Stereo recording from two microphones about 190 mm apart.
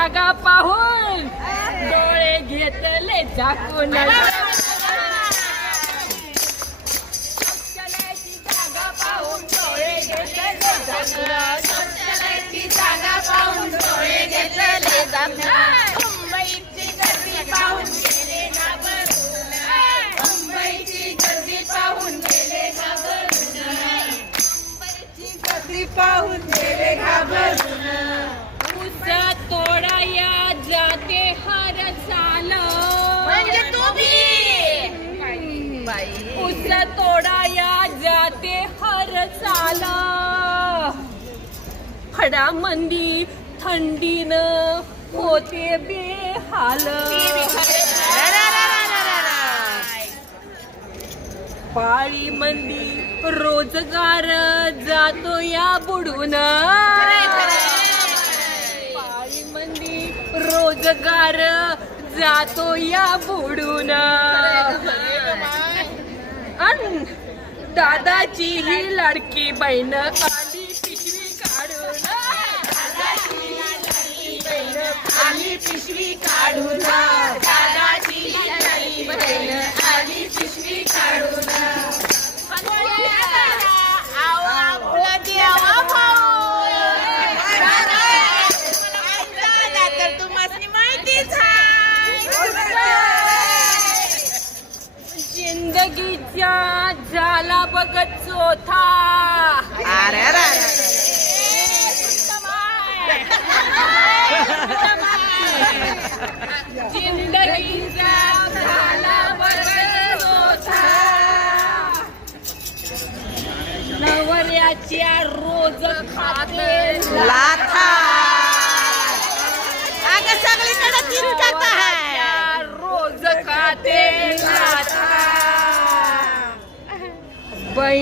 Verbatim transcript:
जागा पाहून डोळे घेतले झाकून शौचालयाची जागा पाहून डोळे घेतले झाकून शौचालयाची जागा पाहून डोळे घेतले झाकून मुंबईची गर्दी पाहून गेले घाबरून मुंबईची गर्दी पाहून गेले घाबरून मुंबईची गर्दी पाहून गेले घाबरून तोडाया जाते हर साल म्हणजे तुम्ही उस तोडाया जाते हर साल फडामंदी थंडीनं होते बेहाल पाळी मंदी रोजगार जातो या बुडून रोजगार जातो या बुडून दादाची ही लाडकी बहीण आली पिशवी काढून आली पिशवी काढून दादाची ही लाडकी बहीण आली पिशवी काढून जिंदगीच्या झाला बघत चोथा जिंदगीचा झाला बघत चोथा नवऱ्याच्या रोज खाते लाथा आगे सगळीकडे तीन कथा है रोज खाते लाथा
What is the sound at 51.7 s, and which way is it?
A woman's voice, 10° right (ahead or behind).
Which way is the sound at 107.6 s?
50° left (ahead or behind).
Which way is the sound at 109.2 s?
70° left (ahead or behind).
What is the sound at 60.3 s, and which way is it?
Speech, 20° right (ahead or behind).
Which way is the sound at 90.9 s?
55° right (ahead or behind).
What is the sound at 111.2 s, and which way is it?
Music, 55° right (ahead or behind).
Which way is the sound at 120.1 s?
Centre (ahead or behind).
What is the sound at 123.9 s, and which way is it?
Music, 5° left (ahead or behind).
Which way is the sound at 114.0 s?
50° left (ahead or behind).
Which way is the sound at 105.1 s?
45° left (ahead or behind).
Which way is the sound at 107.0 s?
45° left (ahead or behind).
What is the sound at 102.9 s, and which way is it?
Chatter, 35° left (ahead or behind).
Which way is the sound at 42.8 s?
90° left.